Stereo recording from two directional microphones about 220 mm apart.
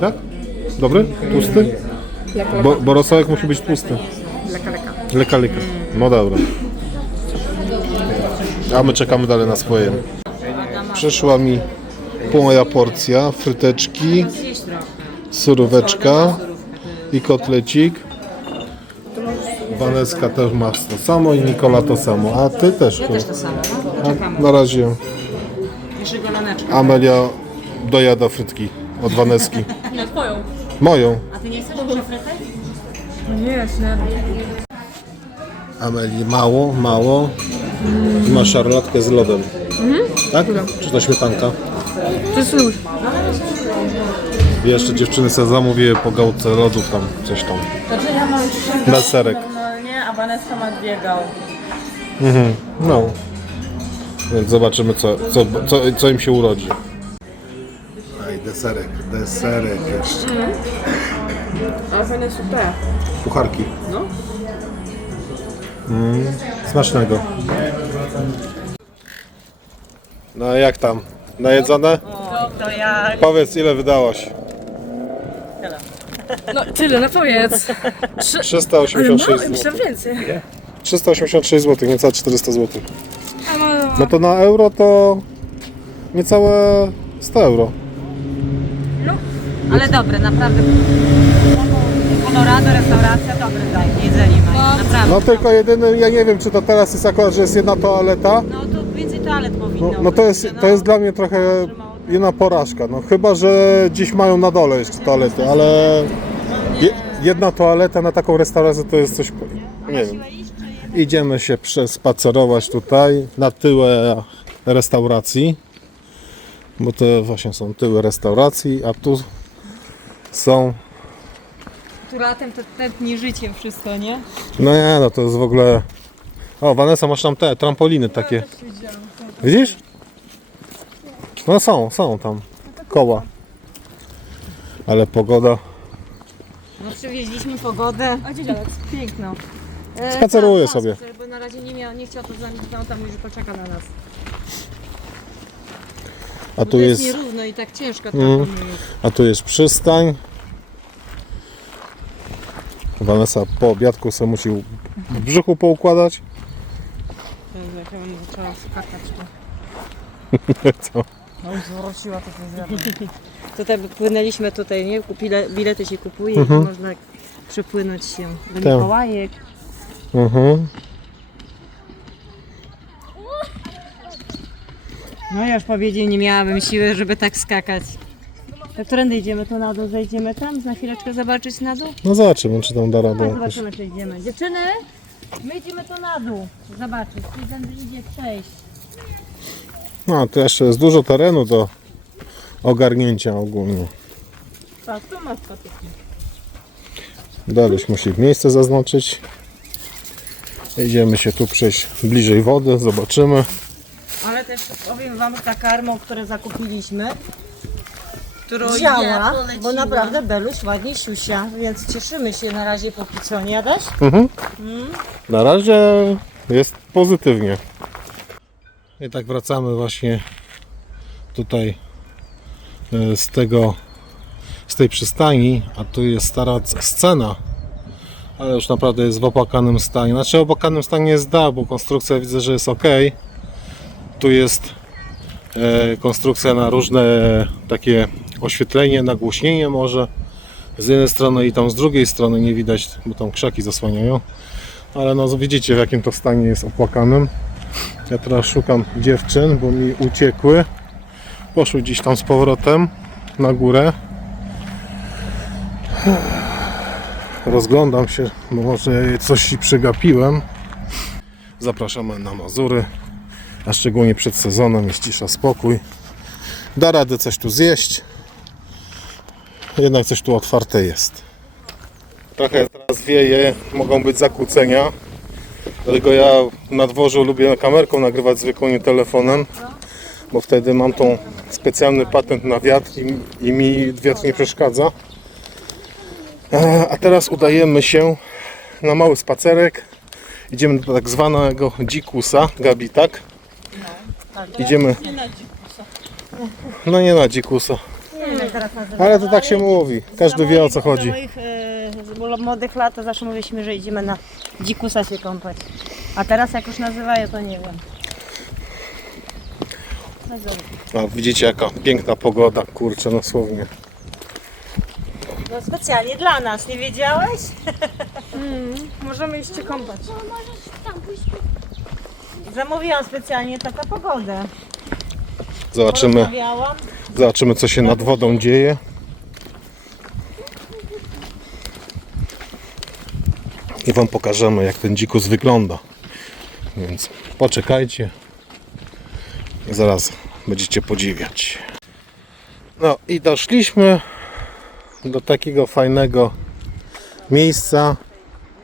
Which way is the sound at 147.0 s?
45° left (ahead or behind).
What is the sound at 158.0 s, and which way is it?
Speech, 45° right (ahead or behind).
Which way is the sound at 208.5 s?
50° right (ahead or behind).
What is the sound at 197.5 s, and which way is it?
Speech, 20° left (ahead or behind).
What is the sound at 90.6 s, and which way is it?
Speech, 55° left (ahead or behind).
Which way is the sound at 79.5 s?
50° left (ahead or behind).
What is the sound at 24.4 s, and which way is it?
A man's voice, centre (ahead or behind).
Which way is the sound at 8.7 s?
5° left (ahead or behind).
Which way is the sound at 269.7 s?
25° left (ahead or behind).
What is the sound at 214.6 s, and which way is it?
Speech, 25° right (ahead or behind).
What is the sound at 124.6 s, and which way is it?
Speech, 15° left (ahead or behind).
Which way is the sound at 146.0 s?
15° left (ahead or behind).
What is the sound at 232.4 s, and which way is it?
Speech, centre (ahead or behind).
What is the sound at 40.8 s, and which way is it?
A man's voice, 20° left (ahead or behind).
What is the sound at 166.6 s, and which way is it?
Speech, 55° left (ahead or behind).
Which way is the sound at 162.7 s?
30° left (ahead or behind).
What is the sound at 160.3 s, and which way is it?
Speech, centre (ahead or behind).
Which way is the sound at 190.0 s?
10° left (ahead or behind).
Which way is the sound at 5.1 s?
5° right (ahead or behind).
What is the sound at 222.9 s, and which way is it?
Speech, 5° right (ahead or behind).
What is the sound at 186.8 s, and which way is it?
Speech, 10° right (ahead or behind).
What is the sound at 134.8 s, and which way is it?
Speech, 25° left (ahead or behind).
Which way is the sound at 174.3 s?
15° left (ahead or behind).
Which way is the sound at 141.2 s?
50° left (ahead or behind).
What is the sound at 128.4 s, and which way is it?
Speech, 40° left (ahead or behind).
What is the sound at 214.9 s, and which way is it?
Speech, 10° right (ahead or behind).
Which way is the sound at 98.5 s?
Centre (ahead or behind).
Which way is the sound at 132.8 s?
10° left (ahead or behind).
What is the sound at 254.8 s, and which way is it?
Vehicle, 10° left (ahead or behind).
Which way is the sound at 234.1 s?
Centre (ahead or behind).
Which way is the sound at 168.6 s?
15° left (ahead or behind).